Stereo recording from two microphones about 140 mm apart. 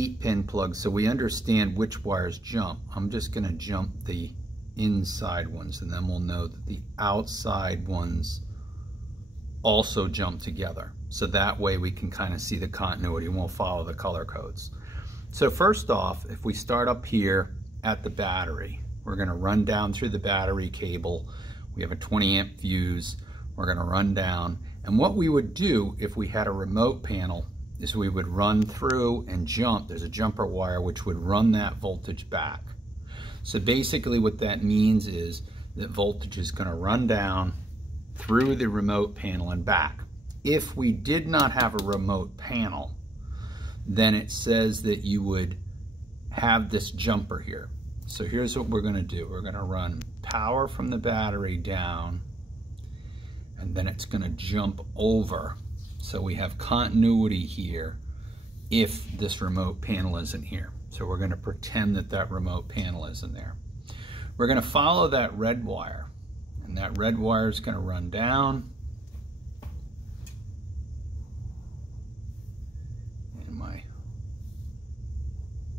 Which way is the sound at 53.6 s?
35° right (ahead or behind).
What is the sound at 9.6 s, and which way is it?
Speech, 30° right (ahead or behind).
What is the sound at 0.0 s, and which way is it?
Speech, 25° right (ahead or behind).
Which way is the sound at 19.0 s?
15° right (ahead or behind).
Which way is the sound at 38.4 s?
5° right (ahead or behind).